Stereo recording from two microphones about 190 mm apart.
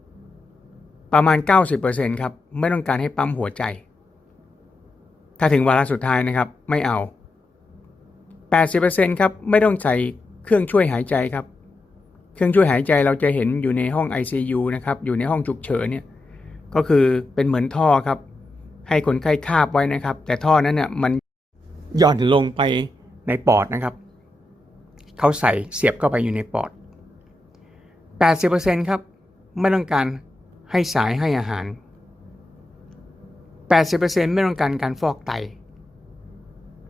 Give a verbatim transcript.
ประมาณ เก้าสิบเปอร์เซ็นต์ ครับไม่ต้องการให้ปั๊มหัวใจถ้าถึงวาระสุดท้ายนะครับไม่เอา แปดสิบเปอร์เซ็นต์ ครับไม่ต้องใส่เครื่องช่วยหายใจครับเครื่องช่วยหายใจเราจะเห็นอยู่ในห้อง ไอ ซี ยู นะครับอยู่ในห้องฉุกเฉินเนี่ยก็คือเป็นเหมือนท่อครับให้คนไข้คาบไว้นะครับแต่ท่อนั้นเนี่ยมันหย่อนลงไปในปอดนะครับเขาใส่เสียบเข้าไปอยู่ในปอด แปดสิบเปอร์เซ็นต์ ครับไม่ต้องการให้สายให้อาหาร แปดสิบเปอร์เซ็นต์ ไม่ต้องการการฟอกไต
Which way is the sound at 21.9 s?
20° right (ahead or behind).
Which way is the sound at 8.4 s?
5° left (ahead or behind).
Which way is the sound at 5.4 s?
5° left (ahead or behind).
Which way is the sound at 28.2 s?
5° right (ahead or behind).